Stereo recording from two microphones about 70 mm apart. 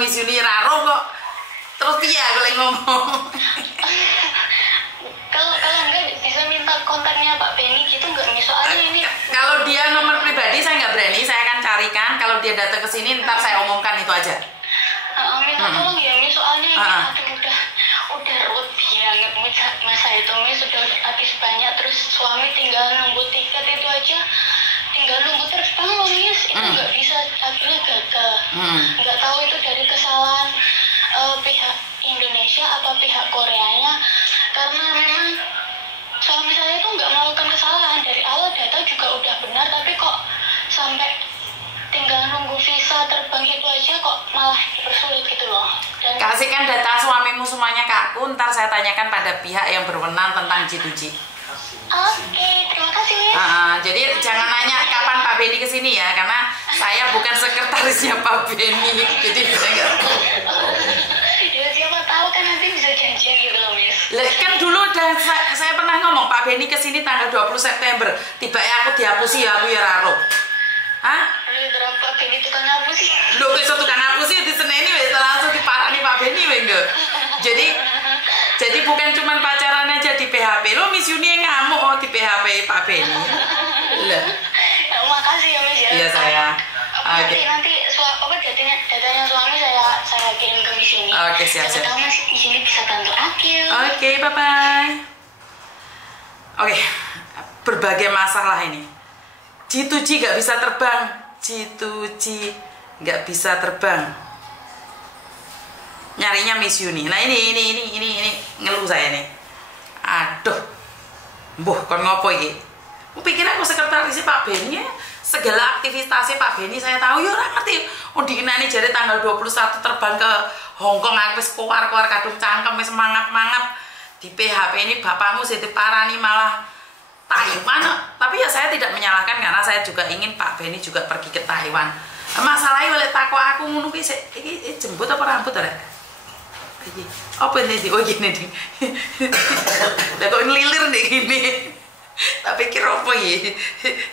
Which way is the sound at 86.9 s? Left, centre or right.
Right.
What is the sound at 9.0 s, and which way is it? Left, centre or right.
A woman's voice, centre.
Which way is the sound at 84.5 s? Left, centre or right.
Right.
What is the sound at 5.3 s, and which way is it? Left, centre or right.
Speech, right.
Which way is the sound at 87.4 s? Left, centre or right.
Right.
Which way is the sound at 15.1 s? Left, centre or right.
Right.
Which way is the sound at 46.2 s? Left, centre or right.
Centre.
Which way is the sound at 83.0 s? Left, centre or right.
Right.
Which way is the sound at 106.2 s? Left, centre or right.
Centre.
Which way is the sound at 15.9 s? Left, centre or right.
Right.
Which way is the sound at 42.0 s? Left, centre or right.
Right.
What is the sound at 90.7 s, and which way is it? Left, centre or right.
Speech, right.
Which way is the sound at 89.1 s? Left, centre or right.
Right.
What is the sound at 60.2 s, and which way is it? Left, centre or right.
Laughter, right.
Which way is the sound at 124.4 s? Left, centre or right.
Centre.